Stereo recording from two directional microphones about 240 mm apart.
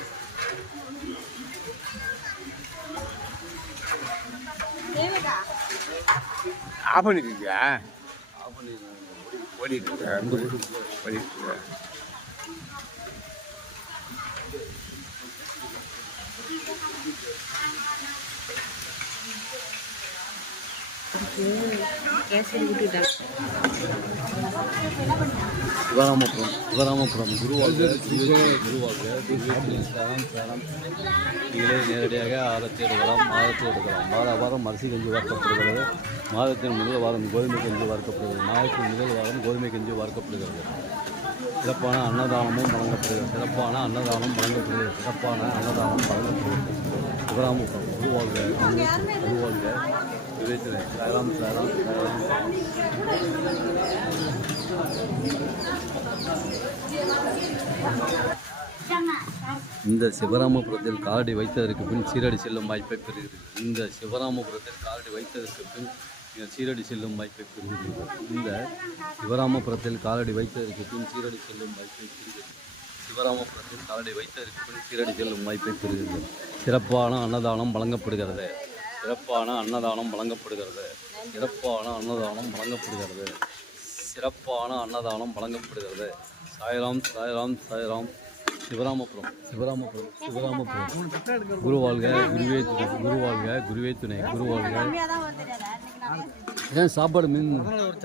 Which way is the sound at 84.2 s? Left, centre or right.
Centre.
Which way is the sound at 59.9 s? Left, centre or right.
Centre.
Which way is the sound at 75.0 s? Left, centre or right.
Centre.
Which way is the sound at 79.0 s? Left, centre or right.
Centre.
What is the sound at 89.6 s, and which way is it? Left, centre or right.
Speech, centre.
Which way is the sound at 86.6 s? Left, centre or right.
Centre.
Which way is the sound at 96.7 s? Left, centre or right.
Centre.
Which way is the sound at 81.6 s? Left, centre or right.
Centre.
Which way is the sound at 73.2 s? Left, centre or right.
Centre.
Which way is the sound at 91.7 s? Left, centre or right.
Centre.